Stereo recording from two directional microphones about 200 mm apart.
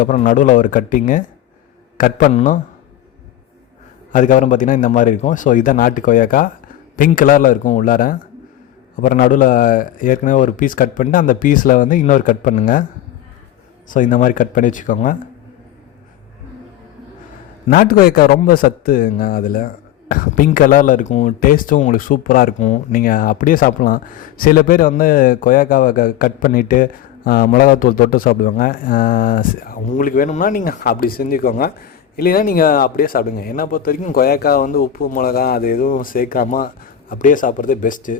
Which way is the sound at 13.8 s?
40° left (ahead or behind).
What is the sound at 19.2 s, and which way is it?
A man's voice, 45° left (ahead or behind).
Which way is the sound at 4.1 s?
40° left (ahead or behind).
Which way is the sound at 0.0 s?
40° left (ahead or behind).